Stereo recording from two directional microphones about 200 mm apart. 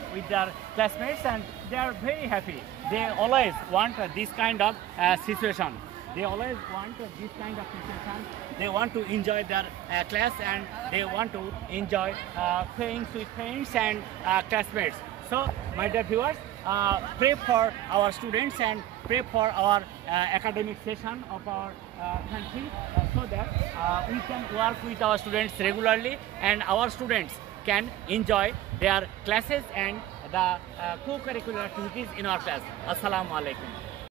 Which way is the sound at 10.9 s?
25° right (ahead or behind).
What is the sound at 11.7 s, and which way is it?
Speech, 5° right (ahead or behind).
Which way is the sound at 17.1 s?
15° right (ahead or behind).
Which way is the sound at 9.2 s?
40° right (ahead or behind).